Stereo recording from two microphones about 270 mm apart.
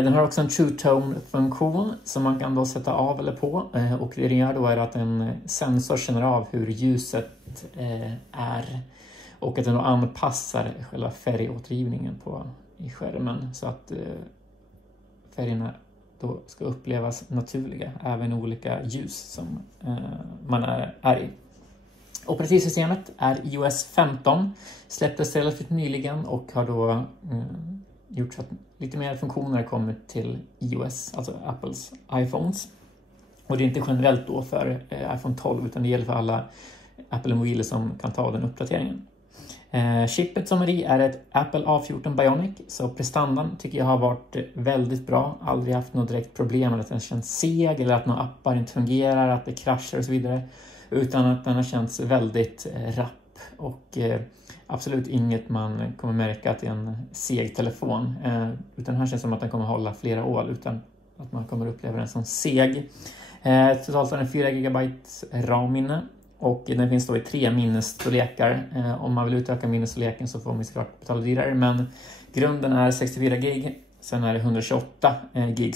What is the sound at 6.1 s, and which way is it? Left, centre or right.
Speech, centre.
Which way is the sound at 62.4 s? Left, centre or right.
Centre.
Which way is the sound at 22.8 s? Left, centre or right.
Centre.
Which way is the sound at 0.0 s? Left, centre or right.
Centre.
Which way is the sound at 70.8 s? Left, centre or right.
Centre.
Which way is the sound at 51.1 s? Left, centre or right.
Centre.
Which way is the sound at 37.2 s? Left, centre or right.
Centre.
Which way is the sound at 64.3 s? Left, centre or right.
Centre.